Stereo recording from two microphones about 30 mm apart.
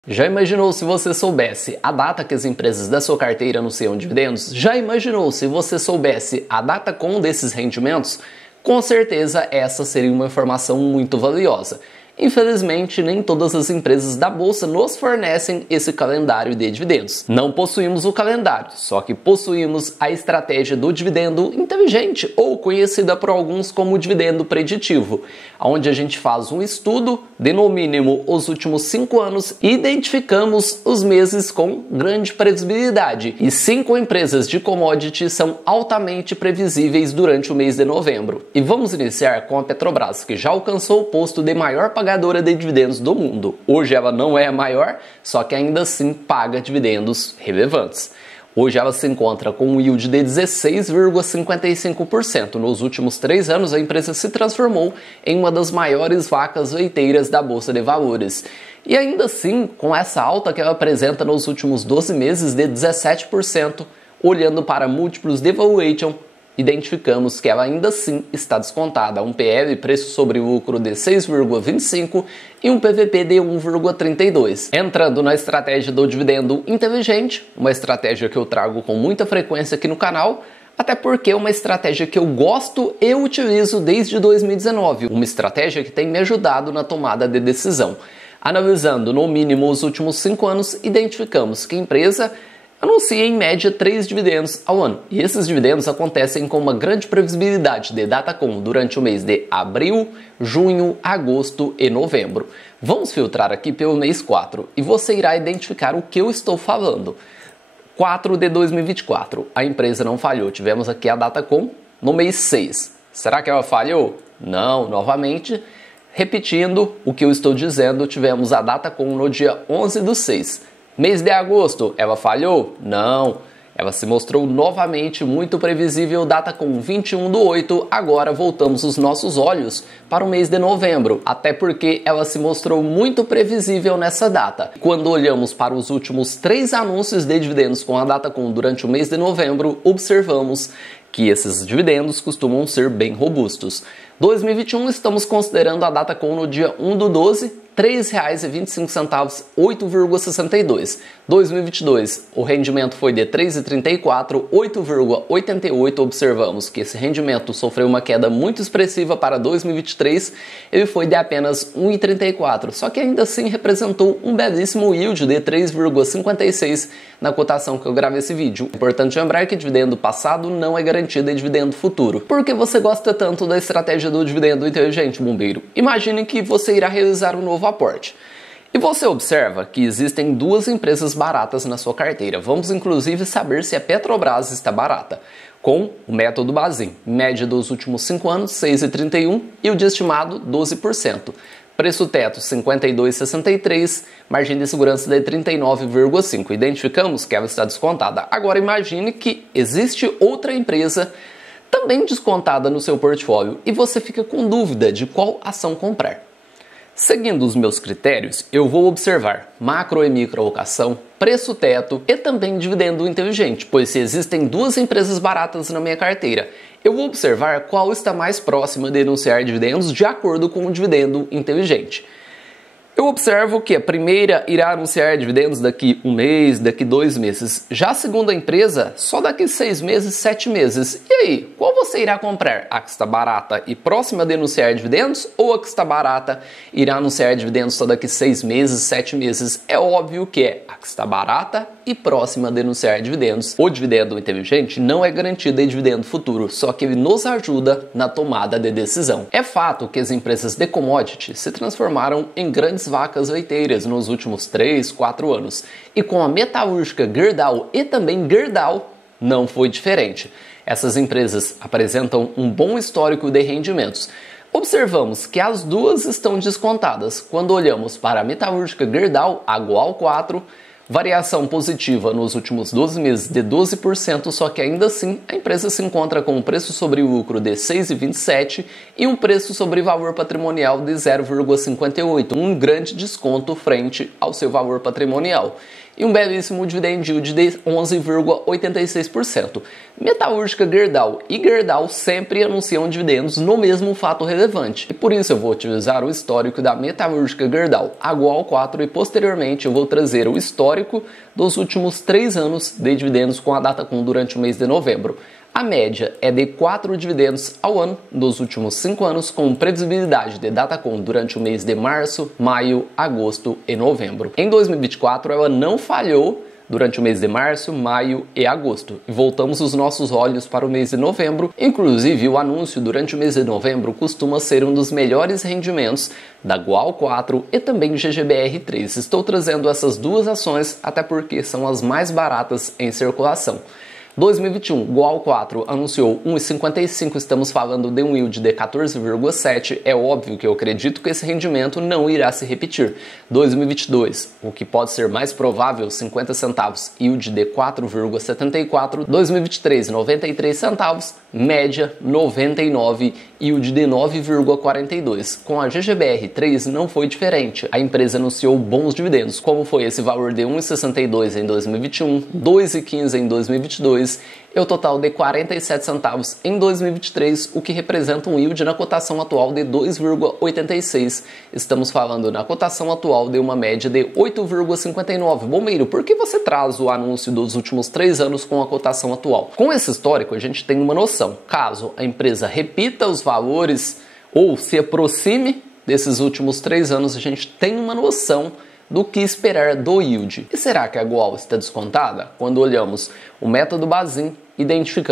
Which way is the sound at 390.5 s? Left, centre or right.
Left.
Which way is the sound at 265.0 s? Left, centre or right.
Left.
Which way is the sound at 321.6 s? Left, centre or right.
Left.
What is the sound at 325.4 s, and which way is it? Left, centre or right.
Speech, centre.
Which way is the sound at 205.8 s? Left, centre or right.
Centre.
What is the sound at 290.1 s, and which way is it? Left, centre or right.
A woman's voice, left.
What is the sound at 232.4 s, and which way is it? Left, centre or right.
Speech, centre.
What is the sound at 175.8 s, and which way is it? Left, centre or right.
Speech, left.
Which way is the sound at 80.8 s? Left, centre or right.
Left.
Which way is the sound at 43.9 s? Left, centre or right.
Centre.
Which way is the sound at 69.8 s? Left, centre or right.
Centre.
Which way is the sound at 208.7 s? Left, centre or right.
Left.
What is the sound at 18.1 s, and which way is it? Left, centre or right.
Speech, centre.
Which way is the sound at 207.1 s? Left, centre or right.
Left.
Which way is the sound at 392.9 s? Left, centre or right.
Left.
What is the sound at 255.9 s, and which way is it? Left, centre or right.
Speech, left.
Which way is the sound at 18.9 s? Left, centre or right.
Left.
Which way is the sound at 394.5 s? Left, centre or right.
Left.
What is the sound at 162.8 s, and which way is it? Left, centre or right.
Speech, centre.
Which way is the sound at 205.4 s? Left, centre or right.
Centre.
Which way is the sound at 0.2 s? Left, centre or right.
Centre.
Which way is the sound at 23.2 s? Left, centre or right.
Centre.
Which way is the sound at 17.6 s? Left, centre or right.
Left.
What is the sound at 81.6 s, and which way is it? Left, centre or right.
Speech, centre.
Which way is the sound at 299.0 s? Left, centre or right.
Left.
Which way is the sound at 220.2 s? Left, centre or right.
Centre.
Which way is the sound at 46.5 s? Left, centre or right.
Centre.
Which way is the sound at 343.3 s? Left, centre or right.
Centre.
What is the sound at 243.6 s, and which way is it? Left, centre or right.
Speech, centre.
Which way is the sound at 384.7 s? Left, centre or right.
Left.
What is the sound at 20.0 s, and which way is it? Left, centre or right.
A woman's voice, centre.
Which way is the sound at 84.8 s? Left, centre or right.
Centre.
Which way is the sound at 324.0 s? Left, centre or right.
Left.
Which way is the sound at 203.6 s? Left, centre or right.
Left.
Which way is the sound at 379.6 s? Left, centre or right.
Left.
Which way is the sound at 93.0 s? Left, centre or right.
Left.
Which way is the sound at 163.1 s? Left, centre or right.
Centre.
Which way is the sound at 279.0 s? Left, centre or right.
Centre.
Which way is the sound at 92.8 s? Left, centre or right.
Left.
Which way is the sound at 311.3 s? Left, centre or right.
Centre.